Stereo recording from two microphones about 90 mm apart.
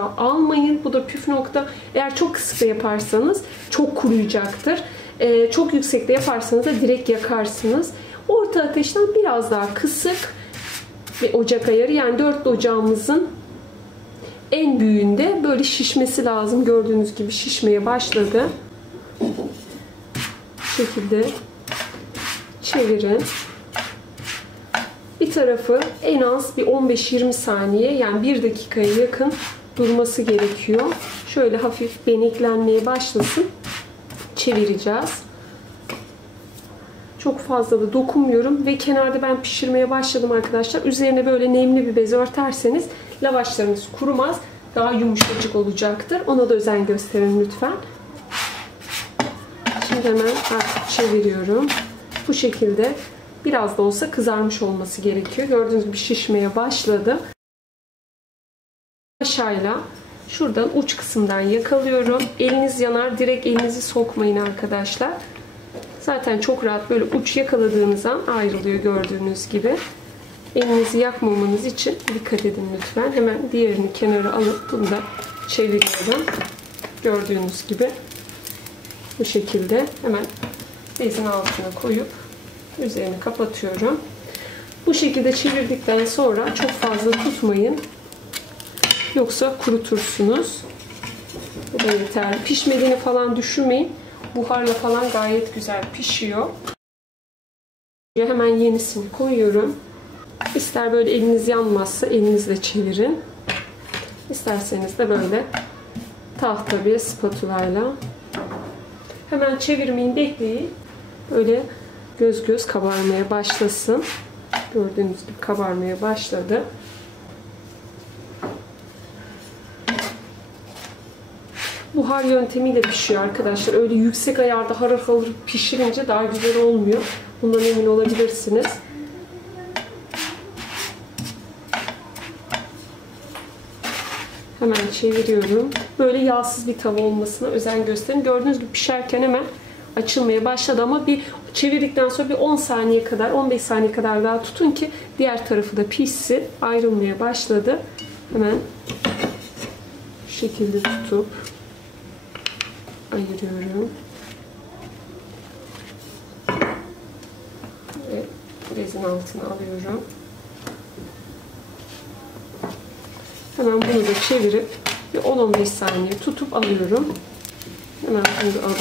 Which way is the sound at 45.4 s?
55° left (ahead or behind).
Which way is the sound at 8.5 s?
60° left (ahead or behind).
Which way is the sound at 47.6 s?
70° left (ahead or behind).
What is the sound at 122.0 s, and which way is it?
A woman's voice, 60° left (ahead or behind).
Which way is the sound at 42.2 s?
45° left (ahead or behind).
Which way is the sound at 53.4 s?
30° left (ahead or behind).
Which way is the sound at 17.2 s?
45° left (ahead or behind).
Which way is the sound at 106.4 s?
55° left (ahead or behind).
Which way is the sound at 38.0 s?
55° left (ahead or behind).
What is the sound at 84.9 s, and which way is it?
A woman's voice, 55° left (ahead or behind).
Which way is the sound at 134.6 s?
55° left (ahead or behind).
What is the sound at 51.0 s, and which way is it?
Speech, 10° left (ahead or behind).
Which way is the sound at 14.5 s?
60° left (ahead or behind).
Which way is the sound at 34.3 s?
60° left (ahead or behind).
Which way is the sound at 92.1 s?
60° left (ahead or behind).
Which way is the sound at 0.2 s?
65° left (ahead or behind).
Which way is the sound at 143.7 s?
45° left (ahead or behind).